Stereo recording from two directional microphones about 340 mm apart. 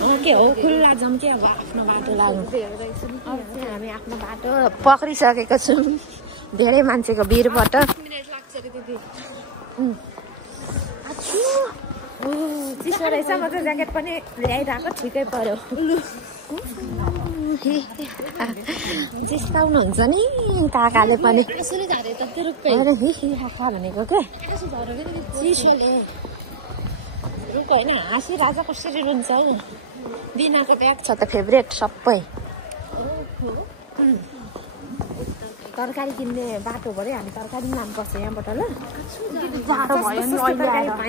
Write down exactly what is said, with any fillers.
के हो खुल्ला जाम के अब आफ्नो बाटो लाग्नु अब चाहिँ हामी आफ्नो बाटो पक्रिसकेको छौँ धेरै मान्छेको भिडबाट मिनेट लाग्छ रे दिदी आछु ओ चिसो रहेछ म चाहिँ ज्याकेट पनि ल्याइराको ठिकै पर्यो जिस्काउनु हुन्छ नि काकाले पनि यसरी झारे त त्यो रुक्कै अरे हि हि खा भनेको के यसो झरेको नि चिसोले रुक हैन हाँसी राजा कसरी रुन्छ हौ दिनाको ब्याग छ त फेभरेट सबै तरकारी किन्ने बाटो भरे हामी तरकारी लानुपर्छ यहाँबाट ल जाडो भयो नि अहिले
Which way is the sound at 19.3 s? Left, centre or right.
Centre.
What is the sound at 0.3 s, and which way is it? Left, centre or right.
Speech, centre.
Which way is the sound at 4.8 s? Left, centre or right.
Centre.